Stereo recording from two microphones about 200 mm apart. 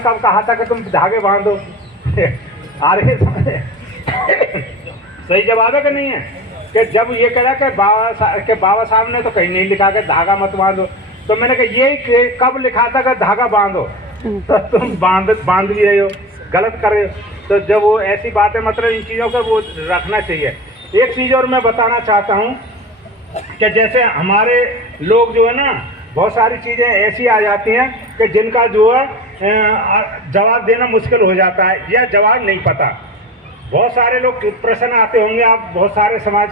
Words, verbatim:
सबका हाथा के तुम धागे बांधो। आगे सही जवाब है कि नहीं है कि जब ये कह रहा कि बाबा के बाबा साहब ने तो कहीं नहीं लिखा कि धागा मत बांधो, तो मैंने कहा ये कब लिखा था कि धागा बांधो, तो तुम बांध बांध भी रहे हो, गलत कर रहे हो। तो जब वो ऐसी बातें मतलब इन चीज़ों को वो रखना चाहिए। एक चीज़ और मैं बताना चाहता हूँ कि जैसे हमारे लोग जो है ना बहुत सारी चीज़ें ऐसी आ जाती हैं कि जिनका जो है जवाब देना मुश्किल हो जाता है या जवाब नहीं पता। बहुत सारे लोग प्रश्न आते होंगे, आप बहुत सारे समाज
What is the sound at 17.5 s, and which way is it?
A man's voice, 5° left (ahead or behind).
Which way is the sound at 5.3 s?
25° left (ahead or behind).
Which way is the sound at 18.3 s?
5° left (ahead or behind).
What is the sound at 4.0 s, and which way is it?
Cough, 25° left (ahead or behind).